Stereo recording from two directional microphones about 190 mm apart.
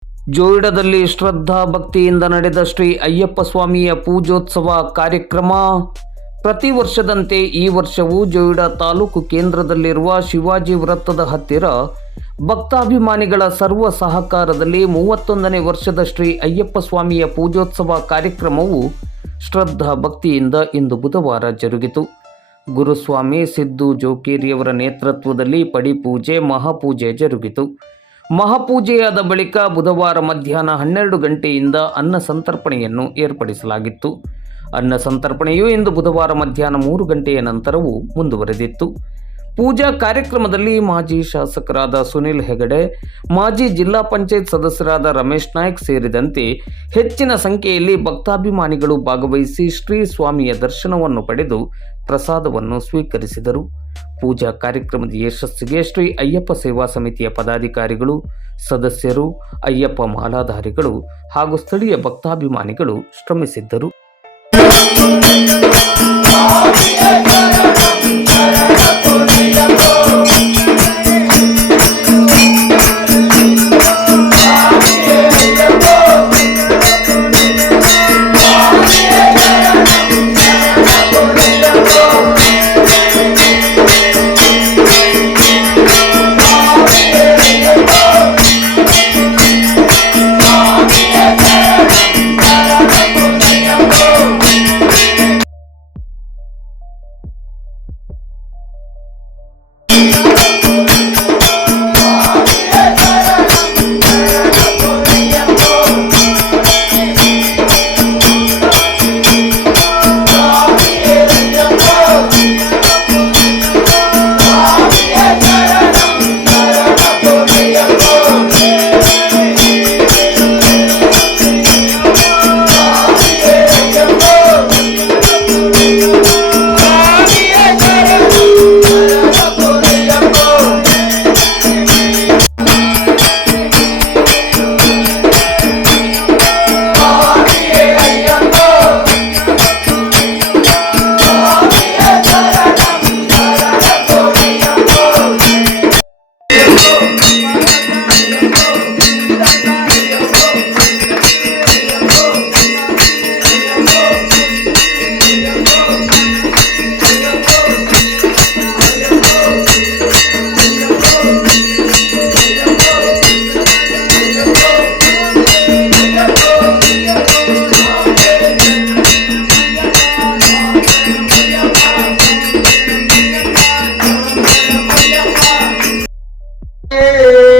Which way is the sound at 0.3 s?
35° right (ahead or behind).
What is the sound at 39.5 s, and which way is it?
Speech, 20° right (ahead or behind).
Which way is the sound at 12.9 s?
25° right (ahead or behind).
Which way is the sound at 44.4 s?
20° right (ahead or behind).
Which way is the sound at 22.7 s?
25° right (ahead or behind).